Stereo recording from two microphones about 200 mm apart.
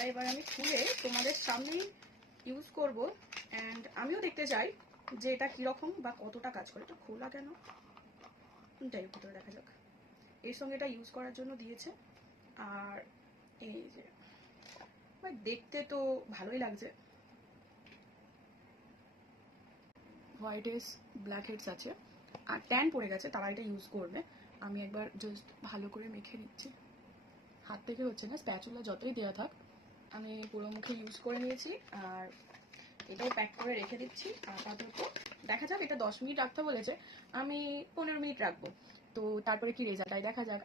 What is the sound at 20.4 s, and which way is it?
Speech, 15° right (ahead or behind).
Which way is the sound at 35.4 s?
20° right (ahead or behind).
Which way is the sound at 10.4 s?
15° right (ahead or behind).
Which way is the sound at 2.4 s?
15° right (ahead or behind).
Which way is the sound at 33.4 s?
20° right (ahead or behind).